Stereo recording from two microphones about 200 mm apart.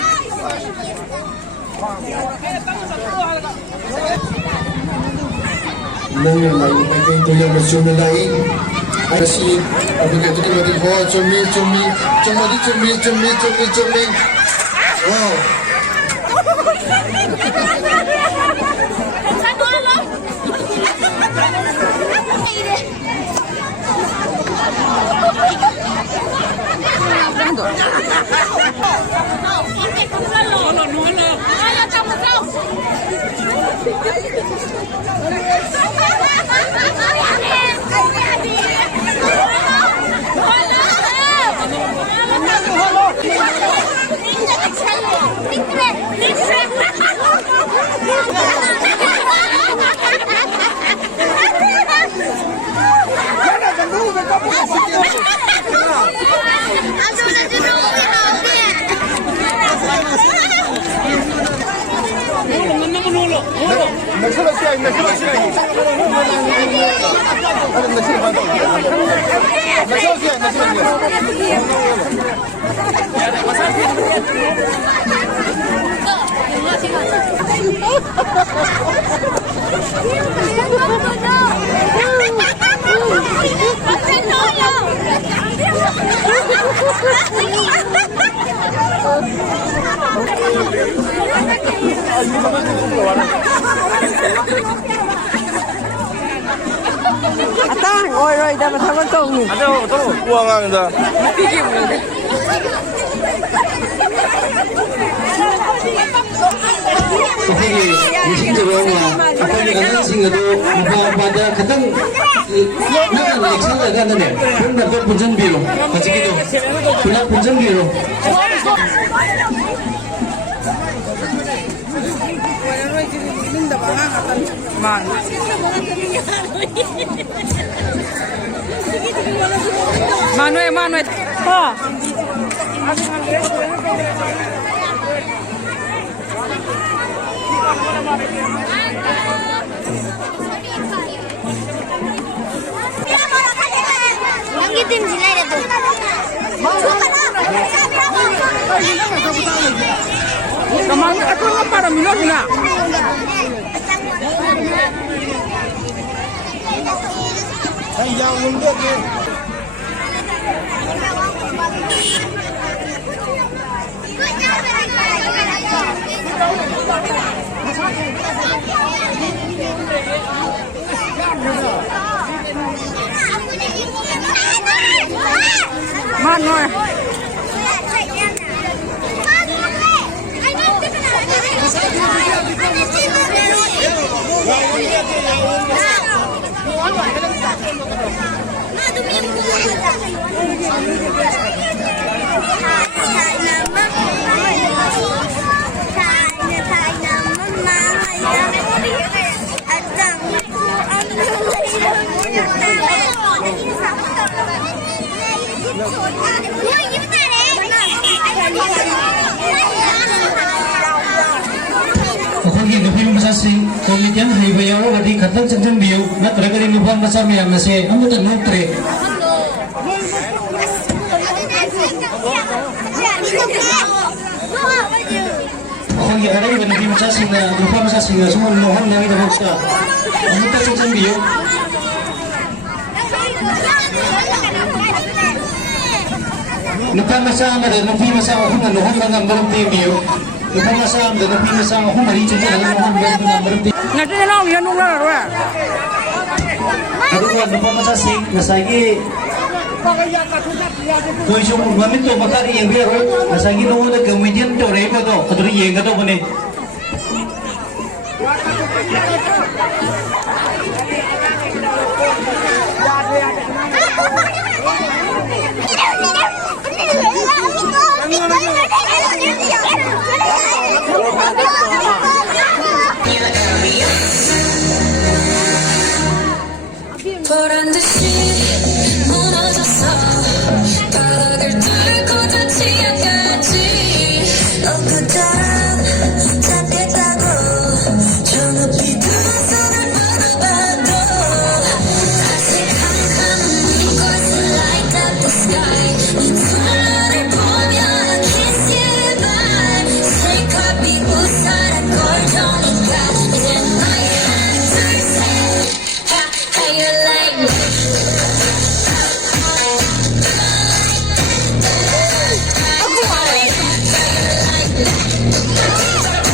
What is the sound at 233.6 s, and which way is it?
Chatter, 60° right (ahead or behind).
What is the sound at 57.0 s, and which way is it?
Chatter, 60° right (ahead or behind).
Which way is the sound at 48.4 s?
65° right (ahead or behind).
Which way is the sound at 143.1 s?
10° right (ahead or behind).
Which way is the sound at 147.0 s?
10° right (ahead or behind).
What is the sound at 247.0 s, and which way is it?
Speech, 5° left (ahead or behind).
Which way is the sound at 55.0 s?
60° right (ahead or behind).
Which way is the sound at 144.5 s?
35° right (ahead or behind).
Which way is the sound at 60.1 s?
55° right (ahead or behind).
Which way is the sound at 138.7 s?
55° right (ahead or behind).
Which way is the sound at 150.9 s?
15° right (ahead or behind).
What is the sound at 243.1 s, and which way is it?
A man's voice, 10° right (ahead or behind).